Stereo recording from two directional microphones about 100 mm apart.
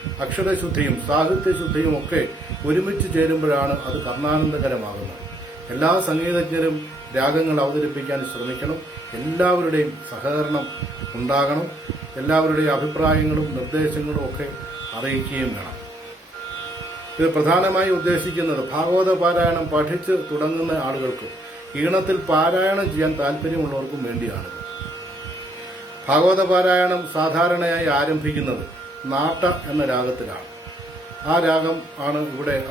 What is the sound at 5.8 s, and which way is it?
A man's voice, 15° right (ahead or behind).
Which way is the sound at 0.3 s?
15° right (ahead or behind).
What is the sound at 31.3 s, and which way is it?
A man's voice, 10° right (ahead or behind).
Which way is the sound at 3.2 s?
20° right (ahead or behind).